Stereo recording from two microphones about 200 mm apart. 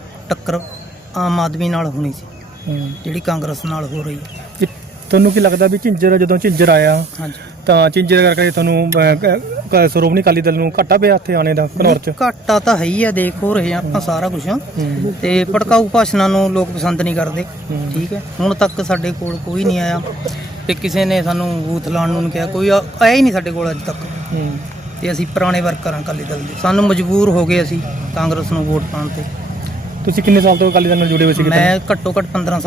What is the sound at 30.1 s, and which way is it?
Speech, 45° right (ahead or behind).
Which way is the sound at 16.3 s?
5° left (ahead or behind).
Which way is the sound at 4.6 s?
55° right (ahead or behind).